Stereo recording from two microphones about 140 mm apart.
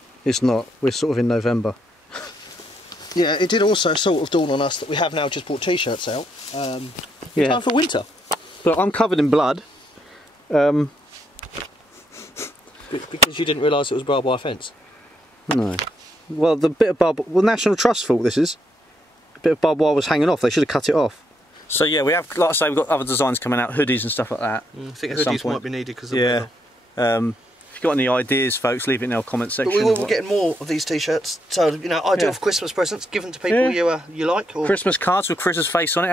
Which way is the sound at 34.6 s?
10° left (ahead or behind).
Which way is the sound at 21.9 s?
25° left (ahead or behind).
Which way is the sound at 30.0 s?
Centre (ahead or behind).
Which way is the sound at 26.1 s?
30° left (ahead or behind).